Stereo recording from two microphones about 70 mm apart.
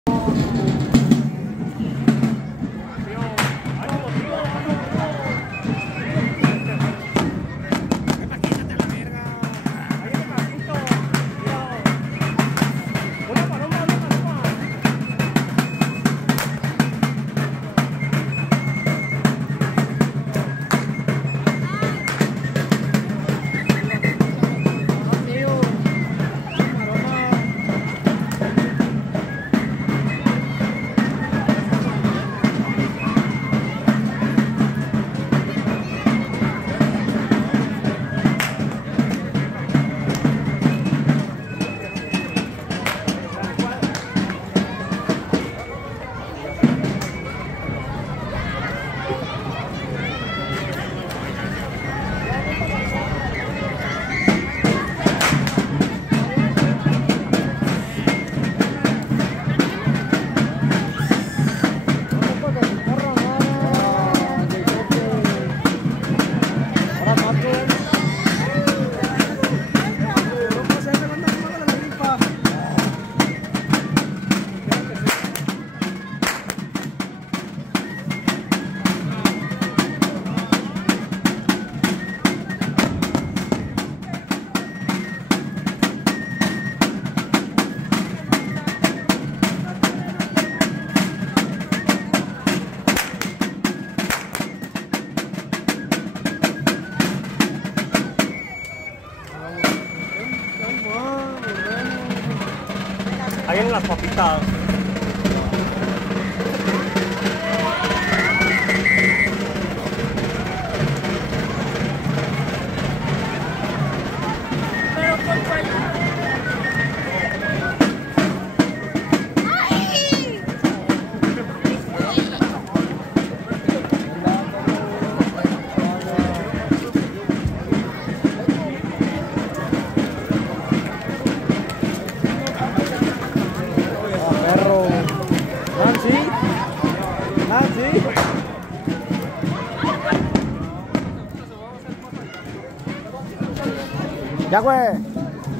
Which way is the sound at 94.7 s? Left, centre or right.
Right.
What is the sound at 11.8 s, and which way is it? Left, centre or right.
Music, right.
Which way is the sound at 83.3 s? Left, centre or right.
Right.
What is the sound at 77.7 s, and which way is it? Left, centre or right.
Music, right.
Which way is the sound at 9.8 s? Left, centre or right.
Right.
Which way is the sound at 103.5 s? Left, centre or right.
Left.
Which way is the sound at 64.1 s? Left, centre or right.
Right.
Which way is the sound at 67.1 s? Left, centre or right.
Right.